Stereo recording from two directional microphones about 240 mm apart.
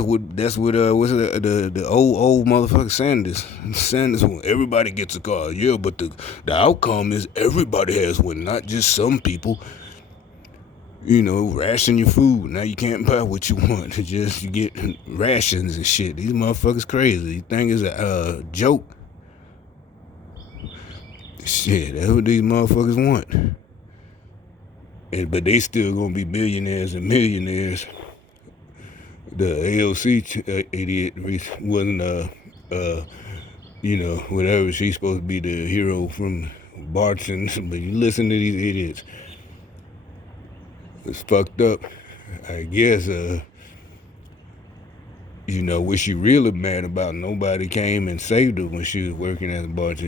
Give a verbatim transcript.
What, that's what uh, what's it, the the old old motherfucker Sanders. Sanders, everybody gets a car, yeah, but the the outcome is everybody has one, not just some people. You know, ration your food. Now you can't buy what you want. It's just you get rations and shit. These motherfuckers crazy. You think it's a uh, joke? Shit, that's what these motherfuckers want. And but they still gonna be billionaires and millionaires. The A O C uh, idiot wasn't, uh, uh, you know, whatever. She's supposed to be the hero from Barton, but you listen to these idiots. It's fucked up. I guess, uh, you know, what she really mad about, nobody came and saved her when she was working as a bartender.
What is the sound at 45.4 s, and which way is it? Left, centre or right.
A man's voice, left.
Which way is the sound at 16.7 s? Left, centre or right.
Left.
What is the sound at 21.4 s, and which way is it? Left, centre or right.
Speech, left.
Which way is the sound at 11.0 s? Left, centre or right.
Left.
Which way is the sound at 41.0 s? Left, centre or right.
Left.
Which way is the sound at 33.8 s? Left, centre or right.
Left.